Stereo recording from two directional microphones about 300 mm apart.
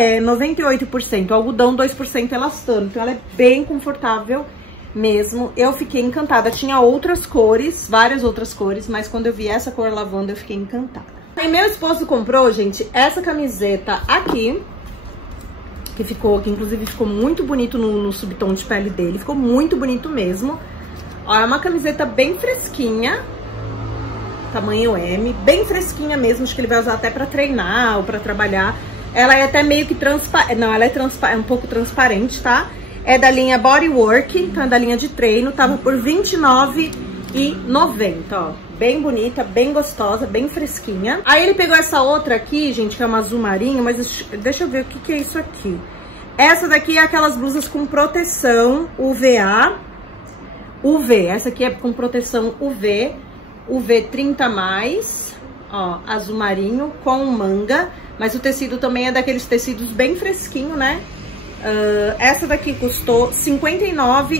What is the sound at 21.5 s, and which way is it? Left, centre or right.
A woman's voice, centre.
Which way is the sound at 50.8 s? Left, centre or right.
Centre.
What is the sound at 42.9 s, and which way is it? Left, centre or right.
A woman's voice, centre.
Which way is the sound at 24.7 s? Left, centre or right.
Centre.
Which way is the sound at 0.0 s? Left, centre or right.
Centre.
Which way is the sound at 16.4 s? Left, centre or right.
Centre.